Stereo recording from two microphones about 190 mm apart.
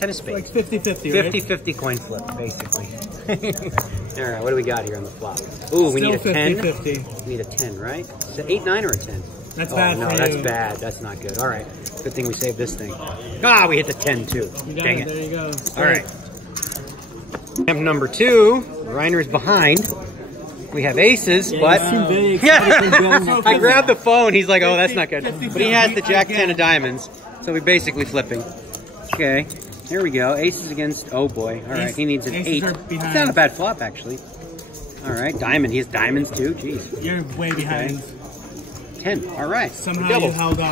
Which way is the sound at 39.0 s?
10° left (ahead or behind).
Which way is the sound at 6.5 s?
50° left (ahead or behind).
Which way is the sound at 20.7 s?
10° left (ahead or behind).